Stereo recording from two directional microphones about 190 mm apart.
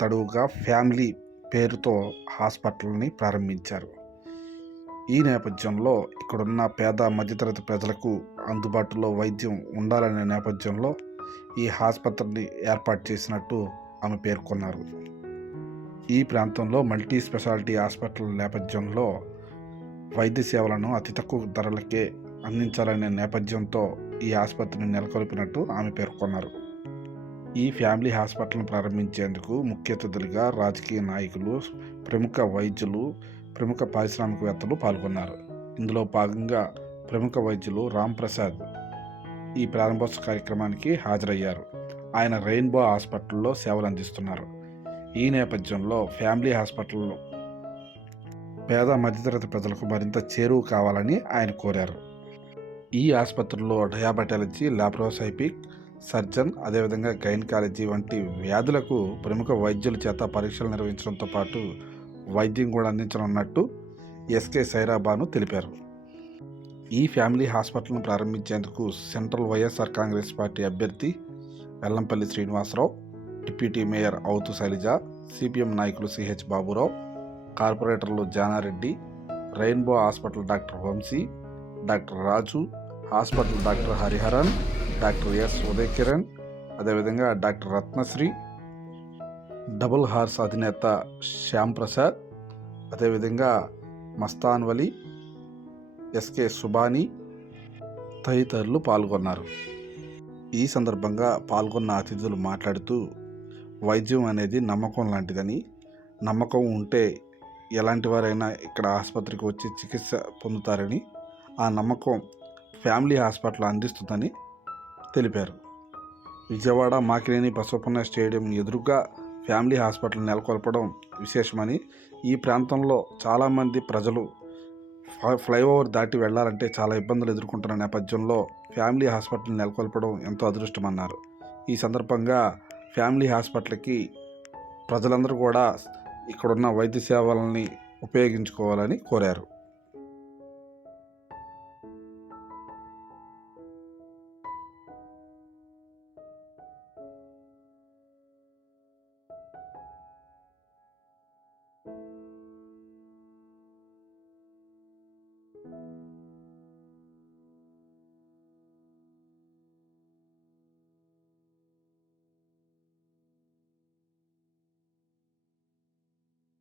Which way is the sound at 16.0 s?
15° right (ahead or behind).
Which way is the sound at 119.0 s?
10° right (ahead or behind).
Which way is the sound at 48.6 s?
20° right (ahead or behind).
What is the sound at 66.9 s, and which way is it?
Speech, 10° right (ahead or behind).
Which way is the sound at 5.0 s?
15° right (ahead or behind).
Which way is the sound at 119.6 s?
10° right (ahead or behind).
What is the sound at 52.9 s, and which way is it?
Speech, 5° right (ahead or behind).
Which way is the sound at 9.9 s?
20° right (ahead or behind).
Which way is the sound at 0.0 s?
15° right (ahead or behind).